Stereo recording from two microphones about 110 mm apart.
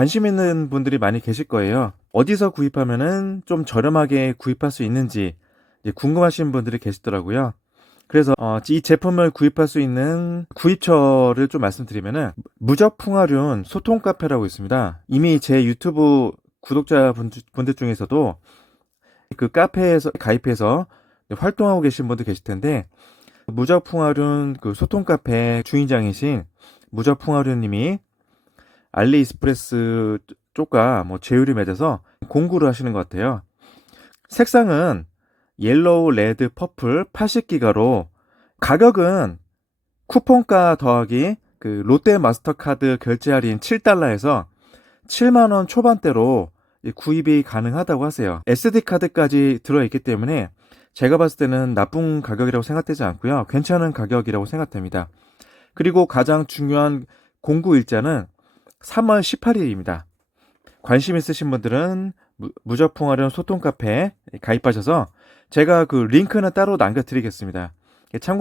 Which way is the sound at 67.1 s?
25° left (ahead or behind).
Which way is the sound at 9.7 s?
25° left (ahead or behind).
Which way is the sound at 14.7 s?
25° left (ahead or behind).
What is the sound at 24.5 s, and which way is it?
Speech, 30° left (ahead or behind).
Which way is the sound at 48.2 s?
10° left (ahead or behind).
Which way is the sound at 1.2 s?
30° left (ahead or behind).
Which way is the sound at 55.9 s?
30° left (ahead or behind).